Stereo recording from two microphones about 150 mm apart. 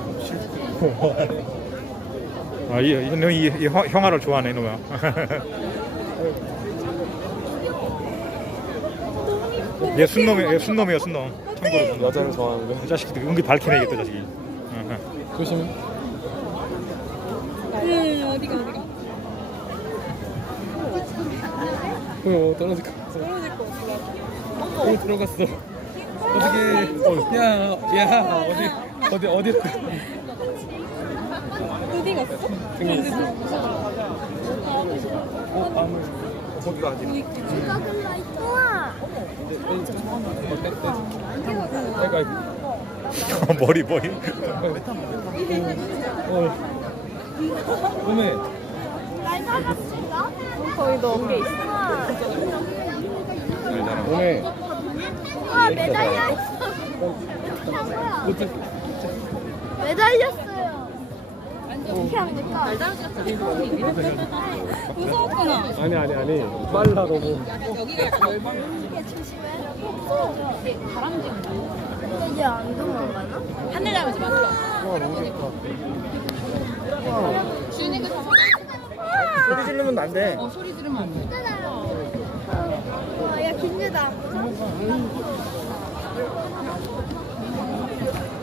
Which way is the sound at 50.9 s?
10° right (ahead or behind).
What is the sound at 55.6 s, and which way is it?
Speech, 10° left (ahead or behind).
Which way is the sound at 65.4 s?
50° right (ahead or behind).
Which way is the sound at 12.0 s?
20° right (ahead or behind).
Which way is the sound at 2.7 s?
10° right (ahead or behind).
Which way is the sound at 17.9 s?
90° right.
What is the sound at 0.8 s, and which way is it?
Speech, 70° right (ahead or behind).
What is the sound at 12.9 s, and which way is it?
Speech, 5° left (ahead or behind).